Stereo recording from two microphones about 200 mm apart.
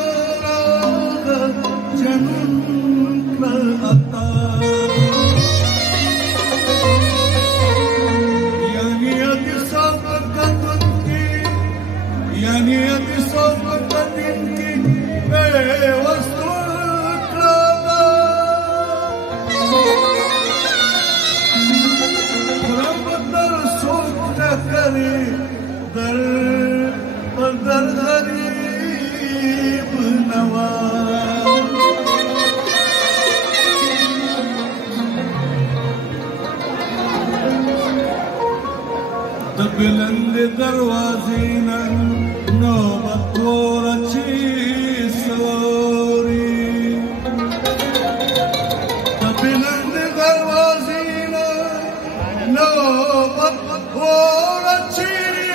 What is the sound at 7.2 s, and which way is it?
Music, 50° right (ahead or behind).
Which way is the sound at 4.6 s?
50° right (ahead or behind).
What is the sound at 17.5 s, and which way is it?
Music, centre (ahead or behind).